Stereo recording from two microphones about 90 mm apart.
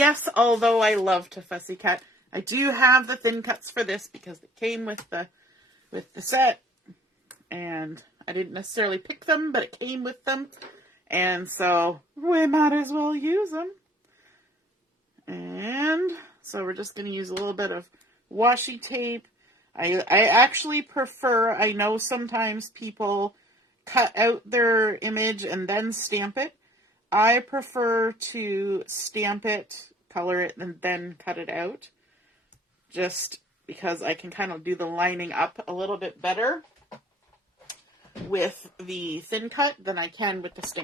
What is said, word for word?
Yes, although I love to fussy cut. I do have the thin cuts for this because they came with the with the set, and I didn't necessarily pick them, but it came with them, and so we might as well use them. And so we're just going to use a little bit of washi tape. I, I actually prefer, I know sometimes people cut out their image and then stamp it. I prefer to stamp it, color it, and then cut it out. Just because I can kind of do the lining up a little bit better with the thin cut than I can with the stamp.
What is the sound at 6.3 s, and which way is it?
Speech, 25° right (ahead or behind).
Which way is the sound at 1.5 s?
25° right (ahead or behind).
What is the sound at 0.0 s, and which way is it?
Speech, 20° right (ahead or behind).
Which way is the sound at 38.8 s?
Centre (ahead or behind).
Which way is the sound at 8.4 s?
65° right (ahead or behind).